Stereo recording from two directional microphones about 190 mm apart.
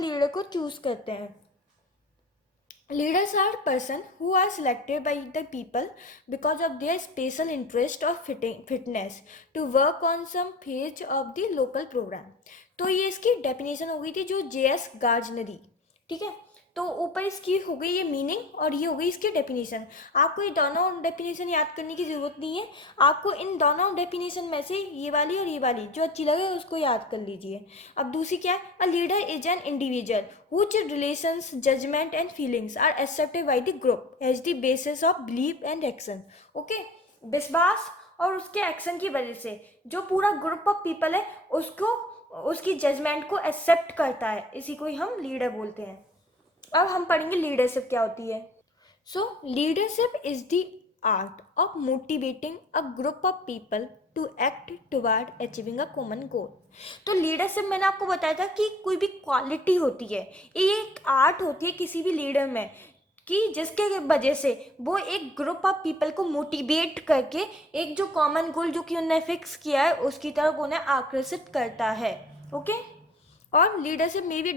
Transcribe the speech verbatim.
Leader को choose करते हैं। Leaders are person who are selected by the people because of their special interest or fitness to work on some phase of the local program। तो ये इसकी definition हो गई थी जो जे एस गार्जनरी, ठीक है। तो ऊपर इसकी हो गई ये मीनिंग और ये हो गई इसकी डेफिनेशन। आपको ये दोनों डेफिनेशन याद करने की ज़रूरत नहीं है, आपको इन दोनों डेफिनेशन में से ये वाली और ये वाली जो अच्छी लगे उसको याद कर लीजिए। अब दूसरी क्या है, a leader is an individual हुच relations judgement and feelings are accepted by the group as the basis of belief and action. Okay, विश्वास और उसके एक्शन की वजह से जो पूरा ग्रुप ऑफ पीपल है उसको उसकी जजमेंट को एक्सेप्ट करता है, इसी को ही हम लीडर बोलते हैं। अब हम पढ़ेंगे लीडरशिप क्या होती है। सो leadership is the art of motivating a group of people to act toward achieving a common goal. तो लीडरशिप मैंने आपको बताया था कि कोई भी क्वालिटी होती है, ये एक आर्ट होती है किसी भी लीडर में कि जिसके वजह से वो एक ग्रुप ऑफ पीपल को मोटिवेट करके एक जो कॉमन गोल जो कि उन्होंने फिक्स किया है उसकी तरफ उन्हें आकर्षित करता है। ओके, और लीडरशिप में भी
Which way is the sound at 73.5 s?
45° left (ahead or behind).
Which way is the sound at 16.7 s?
Centre (ahead or behind).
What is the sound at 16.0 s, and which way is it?
A child's voice, 20° left (ahead or behind).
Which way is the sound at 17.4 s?
40° left (ahead or behind).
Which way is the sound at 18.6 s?
50° left (ahead or behind).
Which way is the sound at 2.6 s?
45° left (ahead or behind).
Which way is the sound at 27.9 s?
40° left (ahead or behind).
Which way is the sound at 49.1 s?
30° left (ahead or behind).